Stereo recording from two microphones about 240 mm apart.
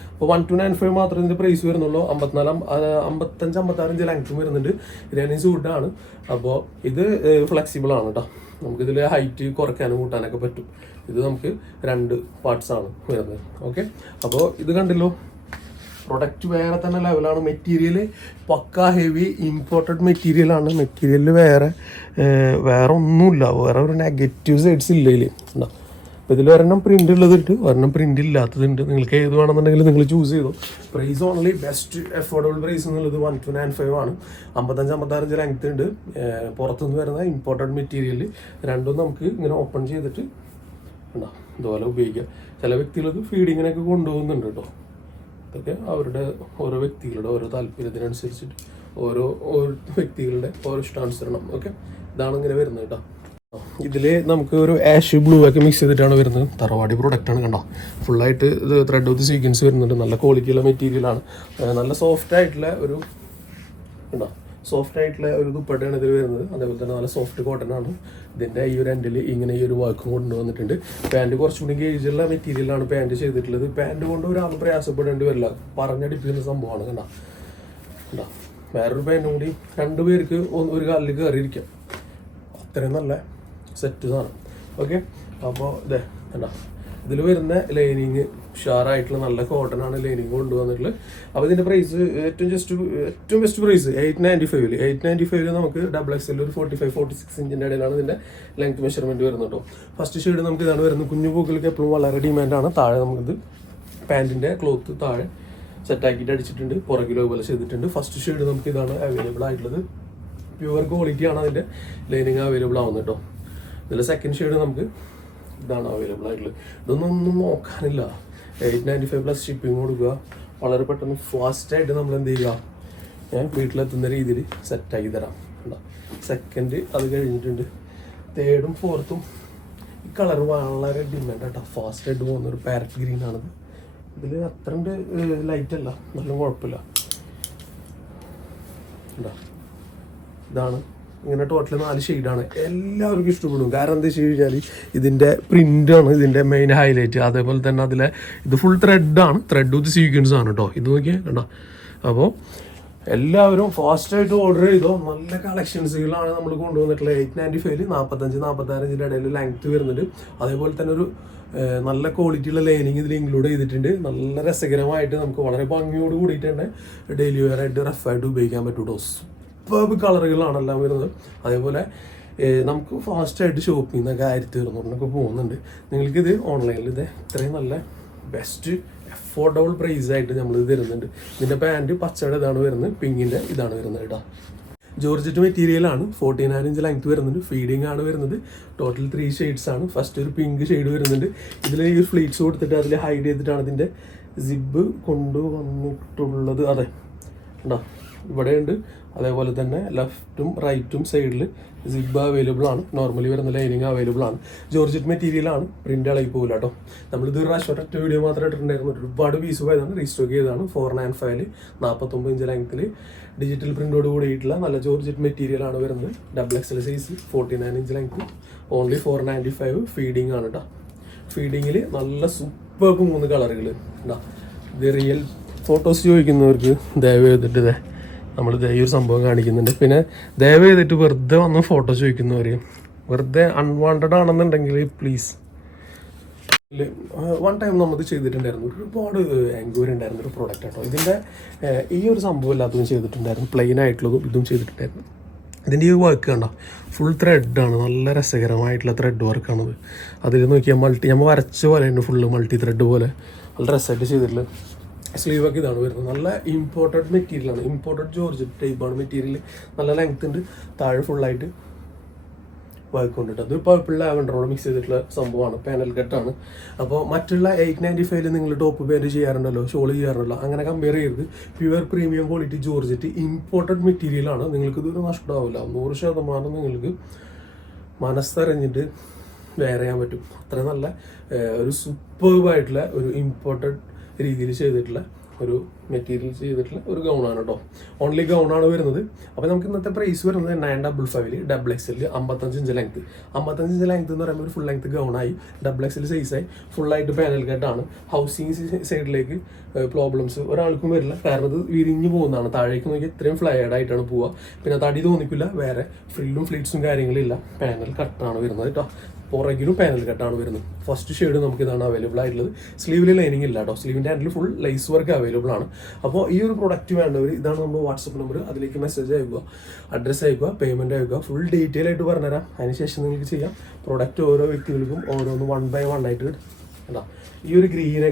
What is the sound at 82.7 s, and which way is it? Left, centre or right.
Speech, centre.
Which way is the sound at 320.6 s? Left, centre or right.
Centre.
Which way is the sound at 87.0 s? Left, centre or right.
Centre.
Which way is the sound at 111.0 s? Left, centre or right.
Centre.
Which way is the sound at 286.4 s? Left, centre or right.
Centre.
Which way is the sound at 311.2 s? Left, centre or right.
Centre.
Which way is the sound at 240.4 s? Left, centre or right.
Centre.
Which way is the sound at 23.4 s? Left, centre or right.
Centre.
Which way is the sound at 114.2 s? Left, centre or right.
Centre.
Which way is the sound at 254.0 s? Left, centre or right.
Centre.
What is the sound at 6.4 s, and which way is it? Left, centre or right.
A man's voice, centre.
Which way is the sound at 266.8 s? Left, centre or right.
Centre.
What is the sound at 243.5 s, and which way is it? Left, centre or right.
Speech, centre.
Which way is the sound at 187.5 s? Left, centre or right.
Centre.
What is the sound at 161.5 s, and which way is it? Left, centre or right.
Speech, centre.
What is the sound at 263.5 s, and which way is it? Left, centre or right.
Speech, centre.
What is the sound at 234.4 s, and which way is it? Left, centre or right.
Speech, centre.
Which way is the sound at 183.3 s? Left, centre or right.
Centre.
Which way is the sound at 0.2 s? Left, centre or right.
Centre.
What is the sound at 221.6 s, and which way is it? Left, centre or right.
Speech, centre.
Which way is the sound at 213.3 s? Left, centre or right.
Centre.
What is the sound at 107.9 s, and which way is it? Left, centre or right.
Speech, centre.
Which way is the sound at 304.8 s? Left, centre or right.
Centre.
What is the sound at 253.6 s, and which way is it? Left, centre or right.
Speech, centre.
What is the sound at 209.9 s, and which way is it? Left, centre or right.
Speech, centre.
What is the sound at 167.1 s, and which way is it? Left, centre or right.
Speech, centre.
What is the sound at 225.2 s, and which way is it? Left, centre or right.
Typing, centre.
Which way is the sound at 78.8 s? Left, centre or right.
Centre.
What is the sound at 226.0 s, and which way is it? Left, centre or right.
Speech, centre.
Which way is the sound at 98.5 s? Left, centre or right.
Centre.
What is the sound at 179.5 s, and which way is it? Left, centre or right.
Speech, centre.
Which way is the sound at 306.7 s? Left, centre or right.
Centre.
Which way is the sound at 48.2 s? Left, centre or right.
Centre.